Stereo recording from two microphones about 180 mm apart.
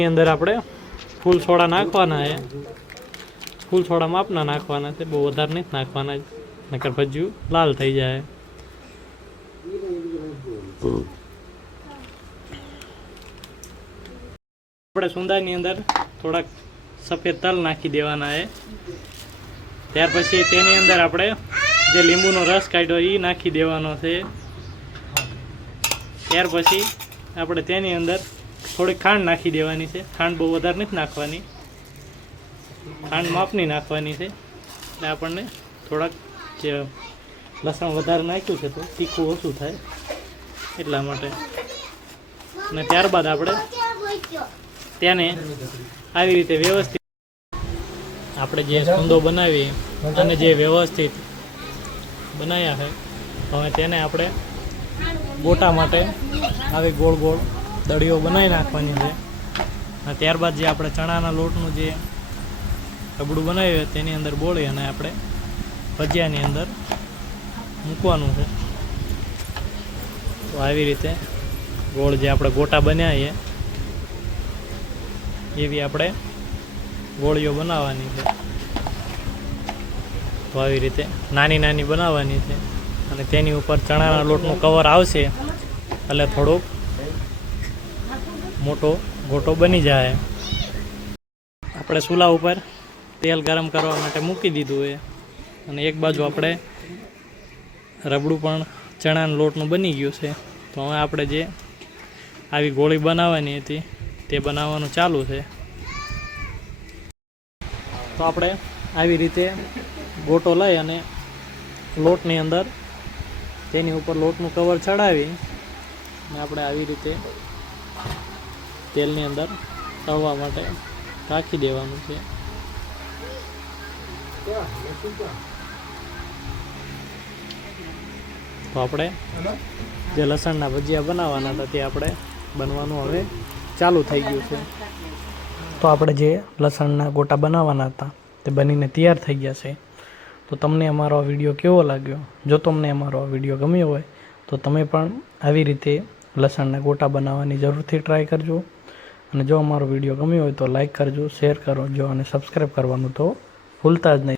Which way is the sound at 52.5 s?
35° left (ahead or behind).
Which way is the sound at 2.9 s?
20° right (ahead or behind).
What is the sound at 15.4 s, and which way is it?
Chopping, 10° right (ahead or behind).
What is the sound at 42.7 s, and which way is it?
Speech, 5° right (ahead or behind).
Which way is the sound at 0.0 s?
Centre (ahead or behind).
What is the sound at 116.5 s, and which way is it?
Speech, 20° left (ahead or behind).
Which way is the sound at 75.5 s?
10° left (ahead or behind).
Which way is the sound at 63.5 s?
5° left (ahead or behind).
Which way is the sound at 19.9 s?
5° right (ahead or behind).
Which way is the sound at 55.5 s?
25° left (ahead or behind).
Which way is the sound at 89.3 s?
10° left (ahead or behind).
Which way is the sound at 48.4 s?
30° left (ahead or behind).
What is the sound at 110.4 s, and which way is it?
Speech, 20° left (ahead or behind).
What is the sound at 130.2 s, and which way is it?
Speech, 15° left (ahead or behind).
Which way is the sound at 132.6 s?
15° left (ahead or behind).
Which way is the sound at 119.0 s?
25° left (ahead or behind).